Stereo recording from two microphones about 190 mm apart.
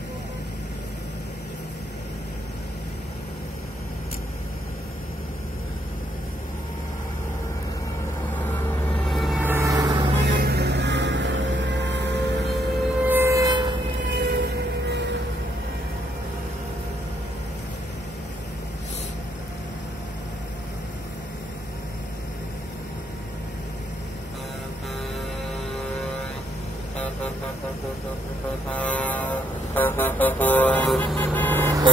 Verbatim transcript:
Thank you.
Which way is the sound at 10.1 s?
55° right (ahead or behind).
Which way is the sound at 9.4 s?
15° right (ahead or behind).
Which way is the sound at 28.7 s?
10° left (ahead or behind).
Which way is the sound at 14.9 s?
65° right (ahead or behind).